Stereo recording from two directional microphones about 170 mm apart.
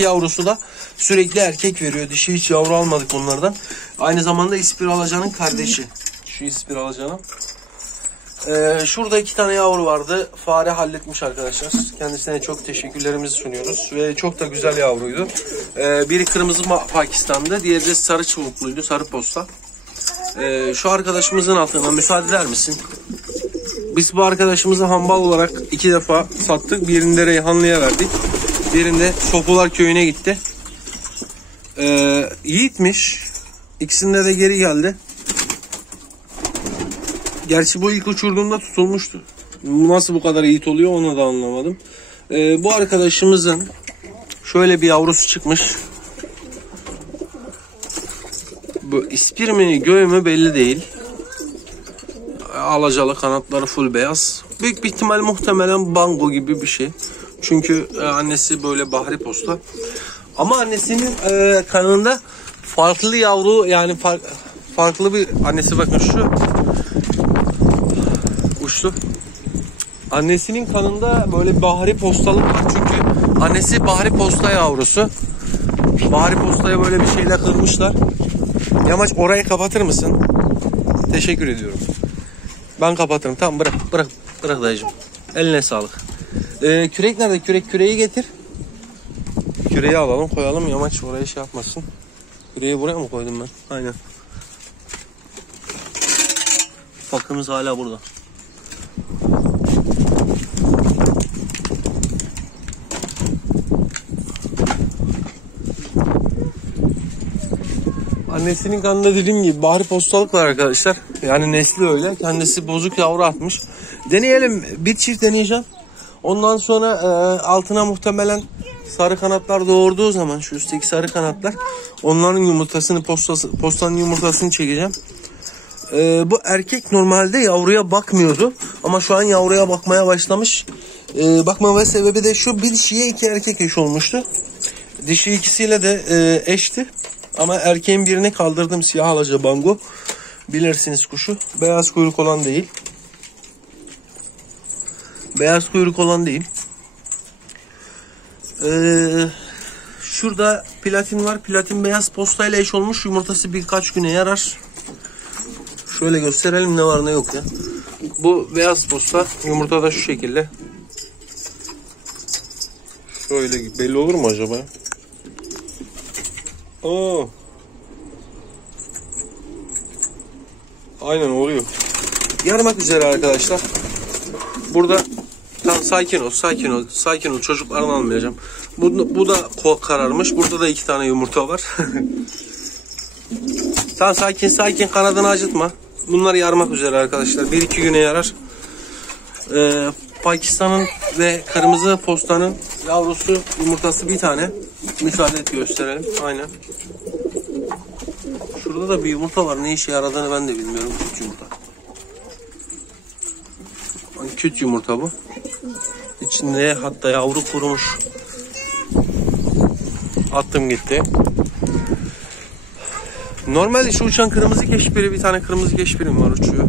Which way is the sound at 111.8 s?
25° left (ahead or behind).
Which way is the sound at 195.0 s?
10° left (ahead or behind).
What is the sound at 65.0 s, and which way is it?
Speech, 20° left (ahead or behind).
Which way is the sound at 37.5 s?
20° left (ahead or behind).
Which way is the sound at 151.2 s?
10° left (ahead or behind).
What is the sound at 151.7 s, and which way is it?
Speech, 5° left (ahead or behind).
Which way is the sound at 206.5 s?
5° left (ahead or behind).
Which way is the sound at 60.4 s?
40° left (ahead or behind).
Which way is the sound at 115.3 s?
40° left (ahead or behind).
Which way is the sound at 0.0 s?
5° right (ahead or behind).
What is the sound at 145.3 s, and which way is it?
Speech, 10° left (ahead or behind).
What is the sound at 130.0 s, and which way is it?
Speech, 20° left (ahead or behind).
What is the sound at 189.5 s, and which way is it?
A man's voice, 10° left (ahead or behind).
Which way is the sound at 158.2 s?
10° left (ahead or behind).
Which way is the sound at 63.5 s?
35° left (ahead or behind).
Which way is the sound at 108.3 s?
45° left (ahead or behind).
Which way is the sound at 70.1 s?
35° left (ahead or behind).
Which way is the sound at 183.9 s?
10° left (ahead or behind).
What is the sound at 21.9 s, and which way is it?
Speech, 15° left (ahead or behind).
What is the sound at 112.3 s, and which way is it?
Speech, centre (ahead or behind).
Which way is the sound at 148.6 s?
20° left (ahead or behind).